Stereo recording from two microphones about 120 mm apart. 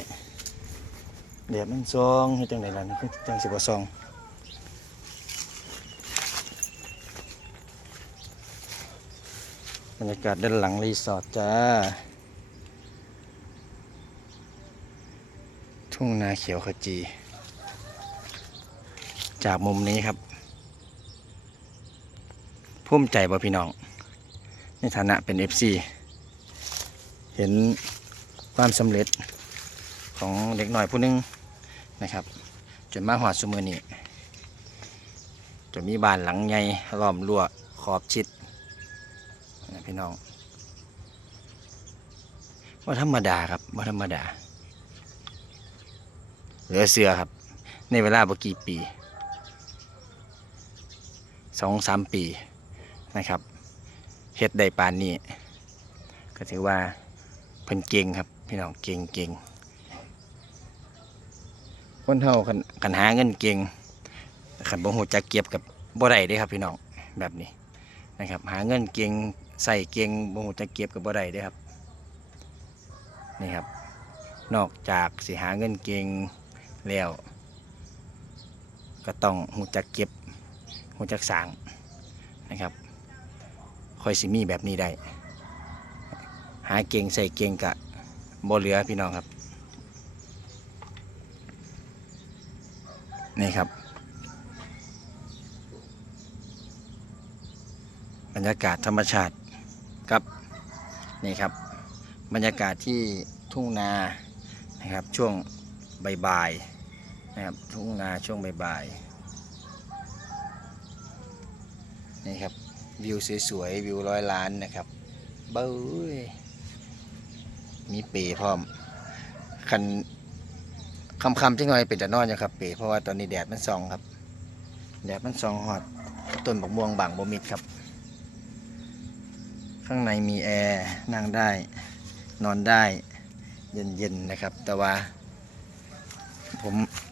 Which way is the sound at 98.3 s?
5° right (ahead or behind).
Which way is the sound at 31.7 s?
5° right (ahead or behind).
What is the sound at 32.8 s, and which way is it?
Speech, 5° right (ahead or behind).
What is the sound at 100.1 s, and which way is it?
Speech, 10° left (ahead or behind).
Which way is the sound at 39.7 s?
30° right (ahead or behind).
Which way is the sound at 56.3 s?
20° left (ahead or behind).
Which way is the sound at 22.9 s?
5° left (ahead or behind).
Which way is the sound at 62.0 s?
45° right (ahead or behind).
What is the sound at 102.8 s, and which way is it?
Speech, 65° right (ahead or behind).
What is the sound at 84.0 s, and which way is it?
Speech, 10° right (ahead or behind).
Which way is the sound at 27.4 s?
70° right (ahead or behind).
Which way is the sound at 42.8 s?
5° right (ahead or behind).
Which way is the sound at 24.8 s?
25° left (ahead or behind).